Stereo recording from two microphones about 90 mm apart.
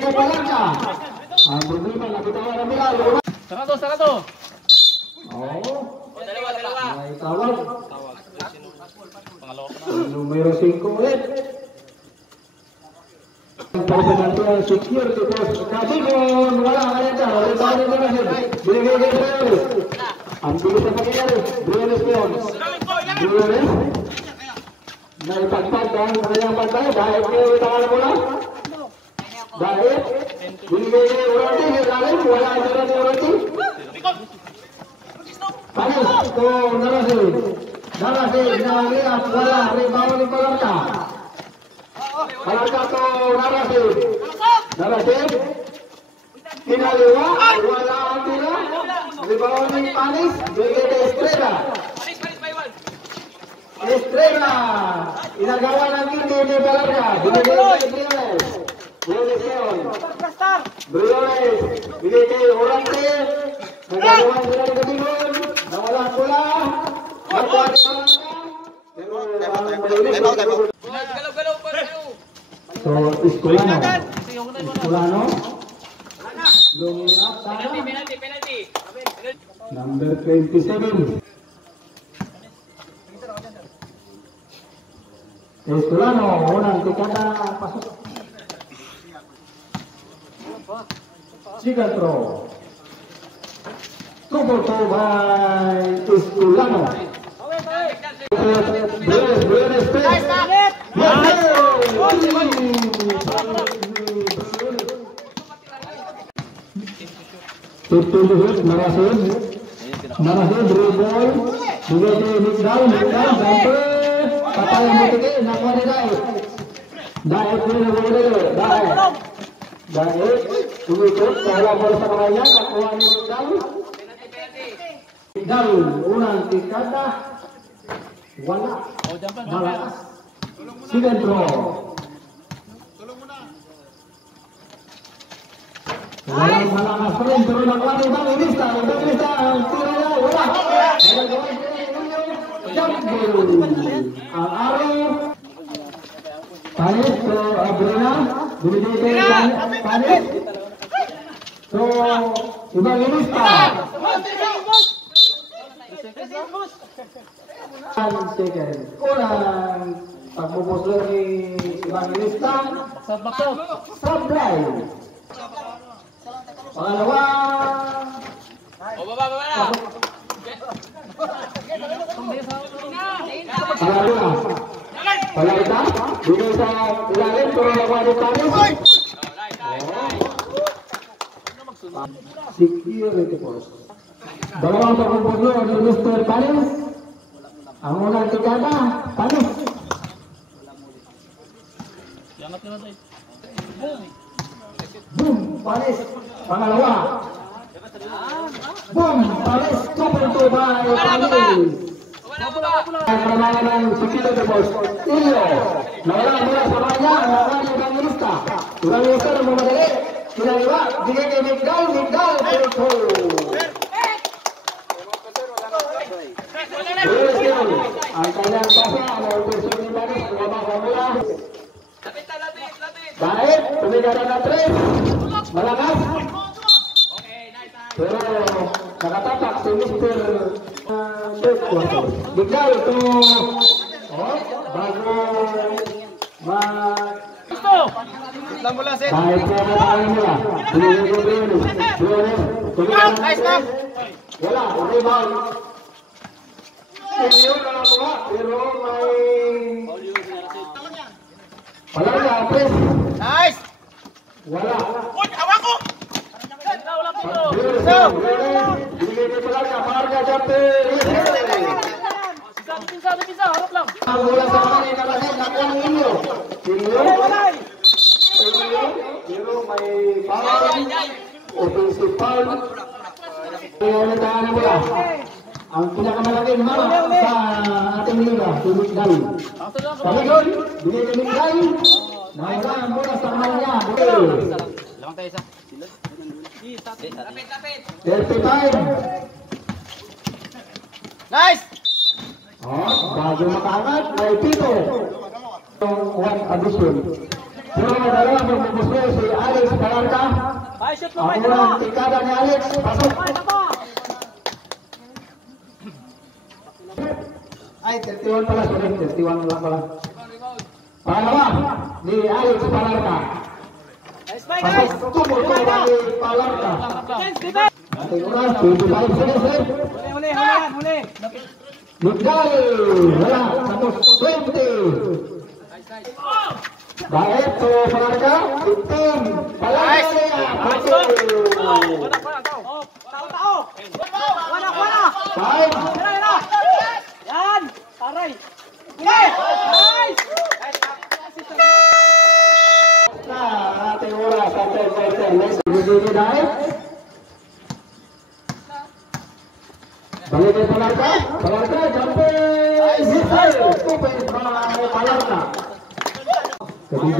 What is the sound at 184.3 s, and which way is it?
A man's voice, 10° left (ahead or behind).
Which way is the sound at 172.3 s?
10° left (ahead or behind).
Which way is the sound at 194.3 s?
10° left (ahead or behind).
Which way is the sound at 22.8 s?
15° left (ahead or behind).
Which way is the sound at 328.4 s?
10° left (ahead or behind).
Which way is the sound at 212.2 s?
5° left (ahead or behind).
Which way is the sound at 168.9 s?
5° left (ahead or behind).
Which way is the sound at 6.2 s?
Centre (ahead or behind).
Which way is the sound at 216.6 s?
10° left (ahead or behind).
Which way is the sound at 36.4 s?
5° left (ahead or behind).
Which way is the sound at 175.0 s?
5° left (ahead or behind).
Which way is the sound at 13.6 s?
5° left (ahead or behind).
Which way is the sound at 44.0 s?
5° left (ahead or behind).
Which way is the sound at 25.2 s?
10° left (ahead or behind).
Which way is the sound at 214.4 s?
5° left (ahead or behind).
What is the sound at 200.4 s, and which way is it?
A man's voice, centre (ahead or behind).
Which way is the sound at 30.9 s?
5° left (ahead or behind).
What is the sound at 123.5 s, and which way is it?
Chatter, centre (ahead or behind).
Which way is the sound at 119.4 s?
5° left (ahead or behind).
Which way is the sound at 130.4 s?
5° left (ahead or behind).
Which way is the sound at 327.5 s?
20° left (ahead or behind).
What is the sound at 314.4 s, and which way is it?
Speech, 30° left (ahead or behind).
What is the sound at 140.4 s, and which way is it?
Chatter, 5° left (ahead or behind).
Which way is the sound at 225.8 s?
5° left (ahead or behind).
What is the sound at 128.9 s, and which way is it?
Speech, 5° left (ahead or behind).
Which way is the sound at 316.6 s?
15° left (ahead or behind).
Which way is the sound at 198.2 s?
10° left (ahead or behind).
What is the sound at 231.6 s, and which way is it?
Speech, 20° left (ahead or behind).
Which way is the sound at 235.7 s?
25° left (ahead or behind).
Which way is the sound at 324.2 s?
55° left (ahead or behind).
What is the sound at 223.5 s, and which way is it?
Speech, 10° left (ahead or behind).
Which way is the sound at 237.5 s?
10° left (ahead or behind).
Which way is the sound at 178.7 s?
5° right (ahead or behind).